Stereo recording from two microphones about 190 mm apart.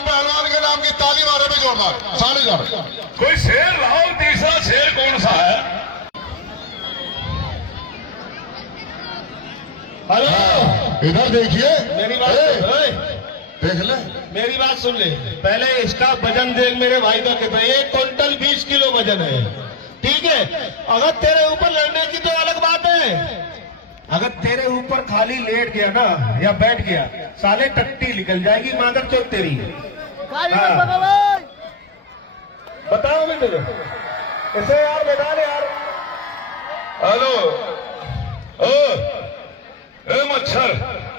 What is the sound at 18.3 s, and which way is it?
A man's voice, 50° right (ahead or behind).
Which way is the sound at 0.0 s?
40° right (ahead or behind).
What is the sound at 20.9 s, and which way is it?
A man's voice, 50° left (ahead or behind).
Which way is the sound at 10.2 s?
50° left (ahead or behind).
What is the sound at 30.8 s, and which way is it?
A man's voice, centre (ahead or behind).